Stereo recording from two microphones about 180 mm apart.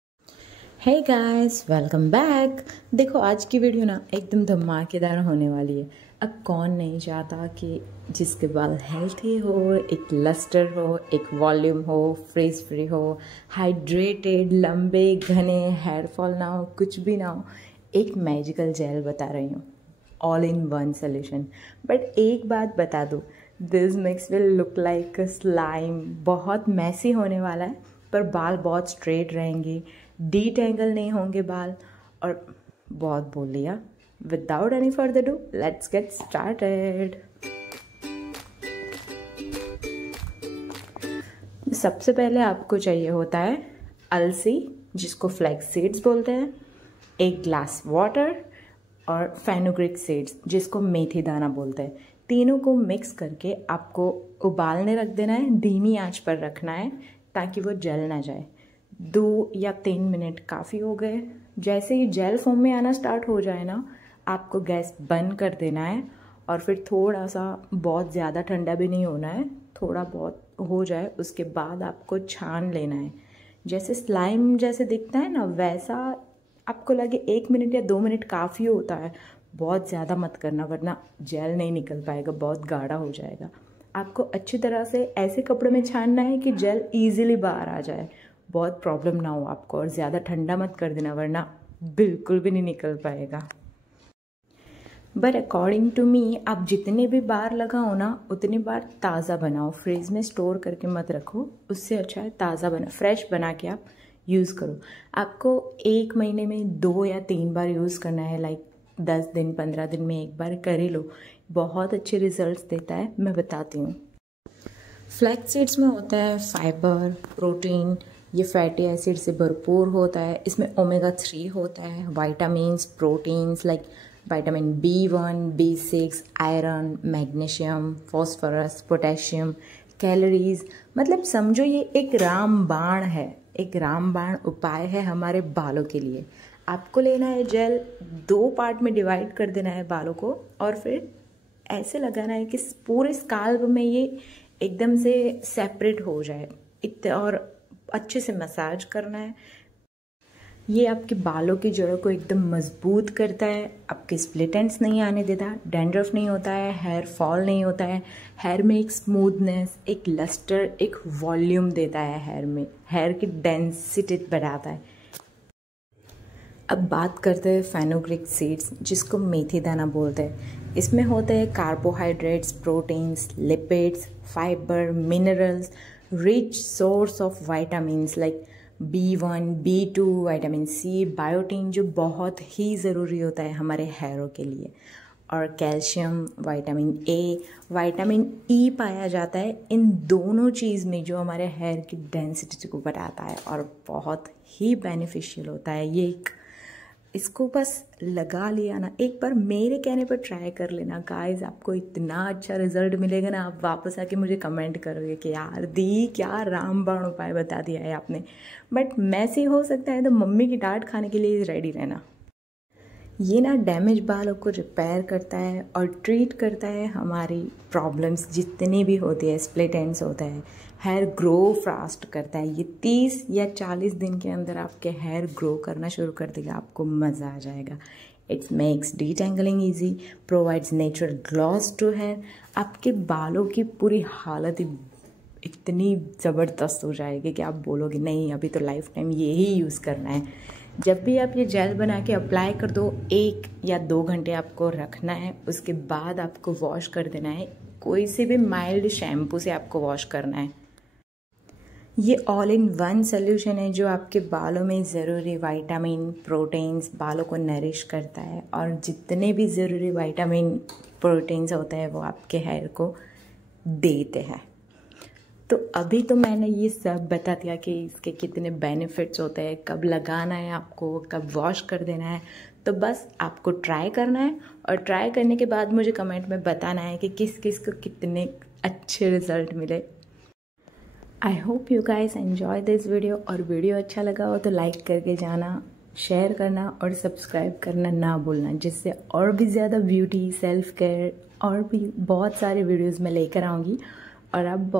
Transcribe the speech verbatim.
Hey guys, welcome back. देखो आज की वीडियो ना एकदम धमाकेदार होने वाली है। अब कौन नहीं चाहता कि जिसके बाल हेल्थी हो, एक लस्टर हो, एक वॉल्यूम हो, फ्रीज फ्री हो, हाइड्रेटेड, लंबे घने, हेयर फॉल ना हो, कुछ भी ना हो। एक मैजिकल जेल बता रही हूँ, all in one solution. But एक बात बता दूँ, this mix will look like slime. बहुत मैसी होने वाला है, पर बाल बहुत स्ट्रेट रहेंगे, डीटेंगल नहीं होंगे बाल। और बहुत बोल लिया, without any further do let's get started. सबसे पहले आपको चाहिए होता है अलसी, जिसको फ्लैक्स सीड्स बोलते हैं, एक ग्लास वाटर और फेनुग्रीक सीड्स, जिसको मेथी दाना बोलते हैं। तीनों को मिक्स करके आपको उबालने रख देना है, धीमी आंच पर रखना है ताकि वो जल ना जाए। दो या तीन मिनट काफ़ी हो गए। जैसे ही जेल फॉर्म में आना स्टार्ट हो जाए ना, आपको गैस बंद कर देना है और फिर थोड़ा सा, बहुत ज़्यादा ठंडा भी नहीं होना है, थोड़ा बहुत हो जाए उसके बाद आपको छान लेना है। जैसे स्लाइम जैसे दिखता है ना, वैसा आपको लगे एक मिनट या दो मिनट काफ़ी होता है। बहुत ज़्यादा मत करना वरना जेल नहीं निकल पाएगा, बहुत गाढ़ा हो जाएगा। आपको अच्छी तरह से ऐसे कपड़े में छानना है कि जेल ईजिली बाहर आ जाए, बहुत प्रॉब्लम ना हो आपको। और ज़्यादा ठंडा मत कर देना वरना बिल्कुल भी नहीं निकल पाएगा। बट अकॉर्डिंग टू मी, आप जितने भी बार लगाओ ना उतनी बार ताज़ा बनाओ, फ्रिज में स्टोर करके मत रखो। उससे अच्छा है ताज़ा बना, फ्रेश बना के आप यूज़ करो। आपको एक महीने में दो या तीन बार यूज़ करना है, लाइक दस दिन पंद्रह दिन में एक बार कर ही लो। बहुत अच्छे रिजल्ट्स देता है, मैं बताती हूँ। फ्लैक्स सीड्स में होता है फाइबर, प्रोटीन, ये फैटी एसिड से भरपूर होता है। इसमें ओमेगा थ्री होता है, vitamins, proteins like vitamin B one, B six, iron, magnesium, phosphorus, potassium, calories. मतलब समझो ये एक रामबाण है, एक रामबाण उपाय है हमारे बालों के लिए। आपको लेना है जेल, दो पार्ट में डिवाइड कर देना है बालों को और फिर ऐसे लगाना है कि पूरे स्काल्प में ये एकदम से सेपरेट हो जाए। इतने और अच्छे से मसाज करना है। ये आपके बालों की जड़ों को एकदम मजबूत करता है, आपके स्प्लिट एंड्स नहीं आने देता, डैंड्रफ नहीं होता है, हेयर फॉल नहीं होता है, हेयर में एक स्मूथनेस, एक लस्टर, एक वॉल्यूम देता है हेयर में, हेयर की डेंसिटी बढ़ाता है। अब बात करते हैं फेनुग्रीक सीड्स, जिसको मेथी दाना बोलते हैं। इसमें होते हैं carbohydrates, proteins, lipids, fibre, minerals, rich source of vitamins like B one, B to, vitamin C, biotin, जो बहुत ही ज़रूरी होता है हमारे हेयरों के लिए, और calcium, vitamin A, vitamin E पाया जाता है इन दोनों चीज़ में, जो हमारे हेयर की डेंसिटी को बढ़ाता है और बहुत ही बेनिफिशियल होता है। ये एक इसको बस लगा लिया ना, एक बार मेरे कहने पर ट्राई कर लेना गाइस, आपको इतना अच्छा रिजल्ट मिलेगा ना, आप वापस आके मुझे कमेंट करोगे कि यार दी क्या रामबाण उपाय बता दिया है आपने। बट मैसे हो सकता है तो मम्मी की डांट खाने के लिए रेडी रहना। ये ना डैमेज बालों को रिपेयर करता है और ट्रीट करता है हमारी प्रॉब्लम्स जितनी भी होती है, स्प्लिट एंड्स होता है, हेयर ग्रो फास्ट करता है। ये तीस या चालीस दिन के अंदर आपके हेयर ग्रो करना शुरू कर देगा, आपको मज़ा आ जाएगा। It's makes डीटेंगलिंग easy, provides natural gloss to hair. आपके बालों की पूरी हालत इतनी ज़बरदस्त हो जाएगी कि आप बोलोगे नहीं अभी तो लाइफ टाइम यही यूज़ करना है। जब भी आप ये जेल बना के अप्लाई कर दो, एक या दो घंटे आपको रखना है, उसके बाद आपको वॉश कर देना है। कोई से भी माइल्ड शैम्पू से आपको वॉश करना है। ये ऑल इन वन सोल्यूशन है जो आपके बालों में ज़रूरी विटामिन, प्रोटीन्स, बालों को नरिश करता है, और जितने भी ज़रूरी विटामिन, प्रोटीन्स होते हैं वो आपके हेयर को देते हैं। तो अभी तो मैंने ये सब बता दिया कि इसके कितने बेनिफिट्स होते हैं, कब लगाना है आपको, कब वॉश कर देना है। तो बस आपको ट्राई करना है और ट्राई करने के बाद मुझे कमेंट में बताना है कि किस किस को कितने अच्छे रिजल्ट मिले। I hope you guys enjoy this video, और वीडियो अच्छा लगा हो तो लाइक करके जाना, शेयर करना और सब्सक्राइब करना ना भूलना, जिससे और भी ज़्यादा ब्यूटी, सेल्फ केयर और भी बहुत सारे वीडियोज़ मैं लेकर आऊँगी और आप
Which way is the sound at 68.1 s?
5° left (ahead or behind).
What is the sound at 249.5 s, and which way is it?
A woman's voice, centre (ahead or behind).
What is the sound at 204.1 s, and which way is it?
Speech, 10° left (ahead or behind).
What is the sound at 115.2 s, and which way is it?
A woman's voice, 25° right (ahead or behind).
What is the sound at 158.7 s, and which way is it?
A woman's voice, centre (ahead or behind).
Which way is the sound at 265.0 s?
10° right (ahead or behind).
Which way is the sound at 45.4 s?
5° right (ahead or behind).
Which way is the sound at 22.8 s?
10° right (ahead or behind).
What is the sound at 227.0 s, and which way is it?
Speech, centre (ahead or behind).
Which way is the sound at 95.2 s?
5° left (ahead or behind).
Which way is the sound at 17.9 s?
5° right (ahead or behind).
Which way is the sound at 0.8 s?
30° right (ahead or behind).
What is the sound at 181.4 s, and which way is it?
A woman's voice, centre (ahead or behind).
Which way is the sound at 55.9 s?
Centre (ahead or behind).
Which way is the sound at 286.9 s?
5° right (ahead or behind).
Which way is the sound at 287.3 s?
15° right (ahead or behind).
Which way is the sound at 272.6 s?
Centre (ahead or behind).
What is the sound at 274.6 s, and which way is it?
Speech, 5° left (ahead or behind).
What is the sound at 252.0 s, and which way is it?
A woman's voice, 5° right (ahead or behind).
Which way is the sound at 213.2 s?
5° right (ahead or behind).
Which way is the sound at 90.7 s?
5° left (ahead or behind).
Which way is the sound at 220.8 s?
5° left (ahead or behind).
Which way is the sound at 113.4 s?
10° right (ahead or behind).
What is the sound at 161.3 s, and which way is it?
A woman's voice, centre (ahead or behind).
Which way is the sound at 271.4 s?
5° right (ahead or behind).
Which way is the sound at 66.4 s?
10° left (ahead or behind).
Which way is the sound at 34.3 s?
10° right (ahead or behind).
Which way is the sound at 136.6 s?
15° right (ahead or behind).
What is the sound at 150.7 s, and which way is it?
A woman's voice, 5° left (ahead or behind).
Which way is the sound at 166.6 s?
Centre (ahead or behind).